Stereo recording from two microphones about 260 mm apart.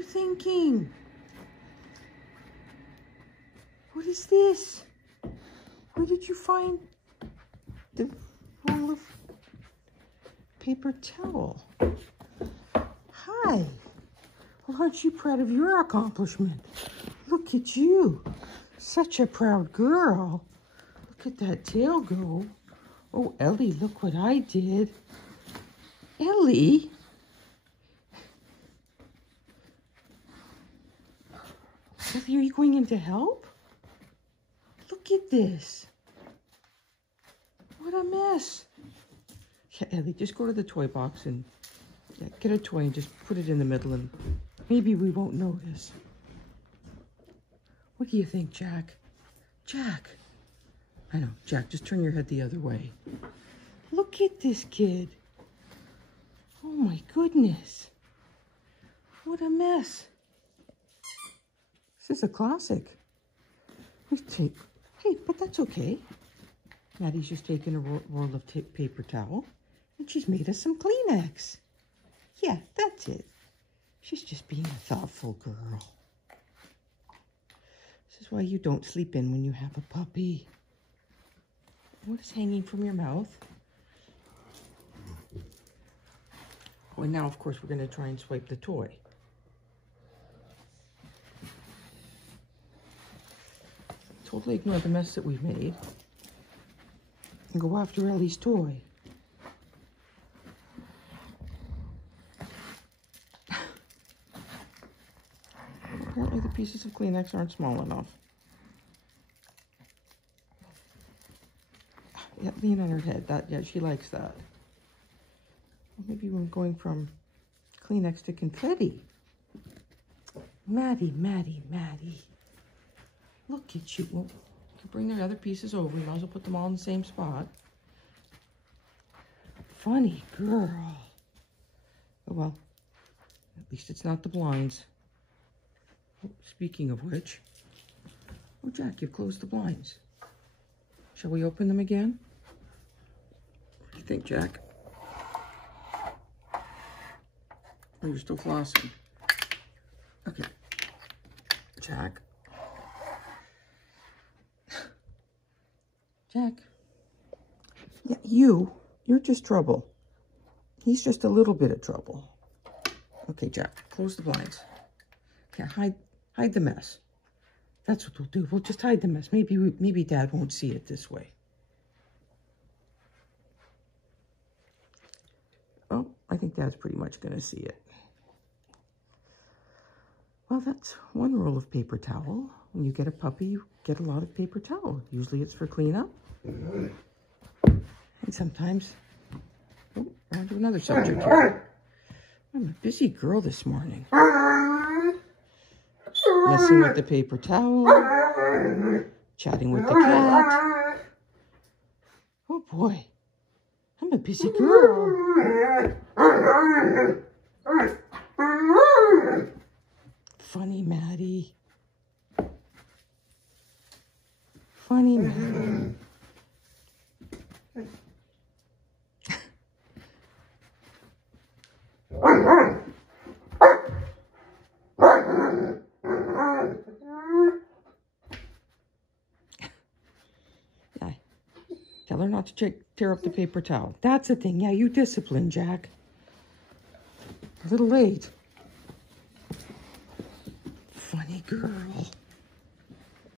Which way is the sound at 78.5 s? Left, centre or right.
Centre.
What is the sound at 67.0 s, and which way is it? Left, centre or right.
Speech, centre.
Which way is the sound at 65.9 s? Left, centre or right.
Centre.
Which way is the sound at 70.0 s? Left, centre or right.
Centre.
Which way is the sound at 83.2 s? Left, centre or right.
Centre.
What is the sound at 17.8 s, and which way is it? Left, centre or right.
Speech, centre.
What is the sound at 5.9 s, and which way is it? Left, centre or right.
Speech, centre.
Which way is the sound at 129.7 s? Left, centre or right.
Centre.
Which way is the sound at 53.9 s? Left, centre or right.
Centre.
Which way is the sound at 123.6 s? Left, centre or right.
Centre.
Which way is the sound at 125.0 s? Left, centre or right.
Centre.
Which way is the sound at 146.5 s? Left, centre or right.
Centre.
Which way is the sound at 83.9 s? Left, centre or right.
Centre.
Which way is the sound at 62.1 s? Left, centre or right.
Centre.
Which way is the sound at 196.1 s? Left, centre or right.
Right.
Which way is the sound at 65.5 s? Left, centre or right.
Centre.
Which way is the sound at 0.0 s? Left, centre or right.
Centre.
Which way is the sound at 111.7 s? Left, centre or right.
Centre.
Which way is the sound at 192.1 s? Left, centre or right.
Centre.